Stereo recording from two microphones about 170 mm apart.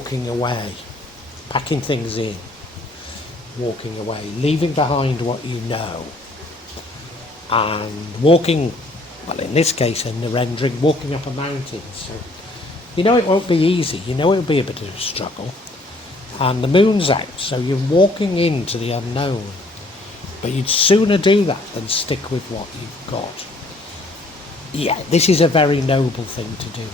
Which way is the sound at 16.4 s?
35° left (ahead or behind).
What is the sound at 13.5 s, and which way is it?
Speech, 30° left (ahead or behind).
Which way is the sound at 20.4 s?
30° left (ahead or behind).